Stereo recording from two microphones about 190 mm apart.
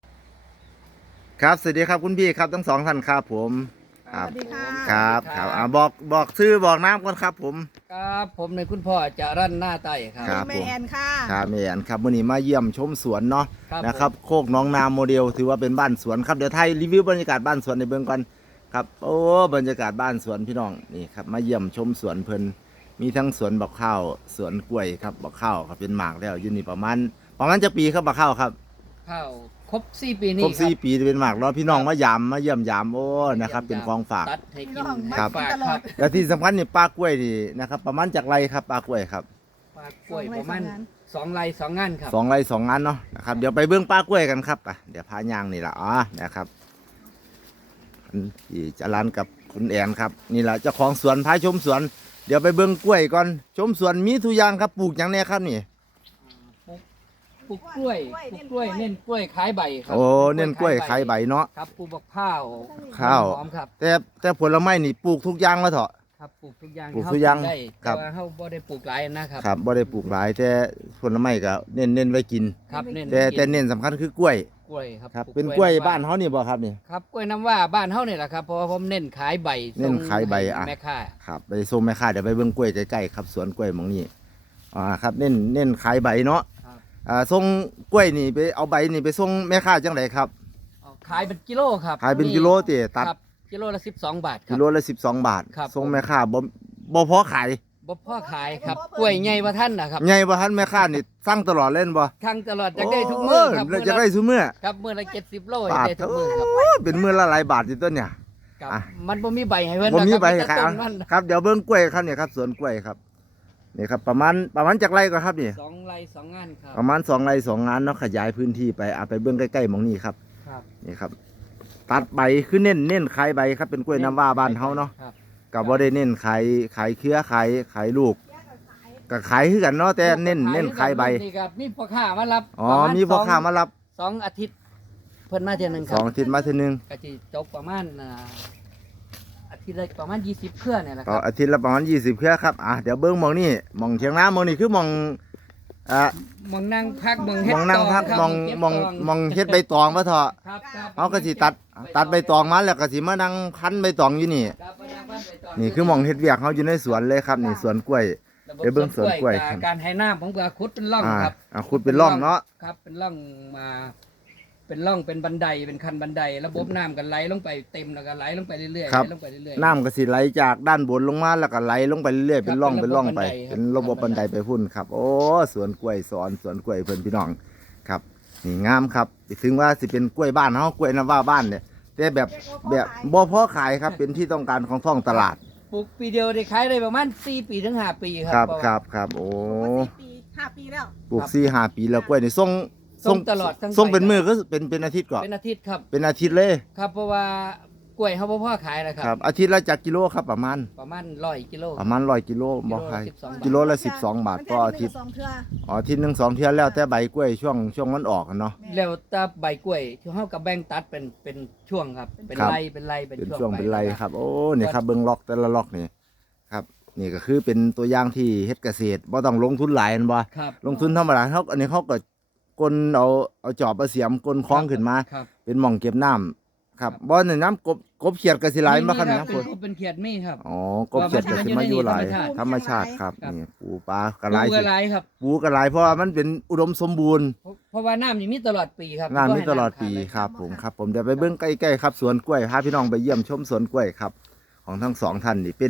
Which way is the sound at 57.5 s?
Centre (ahead or behind).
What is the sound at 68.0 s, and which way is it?
Speech, 10° left (ahead or behind).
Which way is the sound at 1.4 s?
Centre (ahead or behind).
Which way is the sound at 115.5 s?
40° left (ahead or behind).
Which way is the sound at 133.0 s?
15° left (ahead or behind).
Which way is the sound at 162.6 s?
60° left (ahead or behind).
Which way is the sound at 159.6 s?
40° left (ahead or behind).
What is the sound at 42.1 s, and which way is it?
Speech, 5° right (ahead or behind).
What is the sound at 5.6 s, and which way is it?
Speech, centre (ahead or behind).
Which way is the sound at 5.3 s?
15° right (ahead or behind).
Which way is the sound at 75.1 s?
15° right (ahead or behind).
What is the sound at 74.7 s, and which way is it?
Speech, 5° left (ahead or behind).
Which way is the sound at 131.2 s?
30° left (ahead or behind).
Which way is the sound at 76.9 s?
5° left (ahead or behind).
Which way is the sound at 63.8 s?
5° right (ahead or behind).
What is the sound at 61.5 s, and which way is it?
Speech, 10° left (ahead or behind).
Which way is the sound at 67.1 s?
15° right (ahead or behind).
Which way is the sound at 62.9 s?
10° right (ahead or behind).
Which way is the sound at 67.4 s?
20° left (ahead or behind).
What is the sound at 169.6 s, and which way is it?
Speech, 10° right (ahead or behind).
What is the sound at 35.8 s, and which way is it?
Speech, 5° right (ahead or behind).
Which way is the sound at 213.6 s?
10° right (ahead or behind).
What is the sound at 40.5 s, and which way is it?
Speech, 10° left (ahead or behind).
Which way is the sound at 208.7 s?
10° left (ahead or behind).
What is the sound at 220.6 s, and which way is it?
Speech, 10° right (ahead or behind).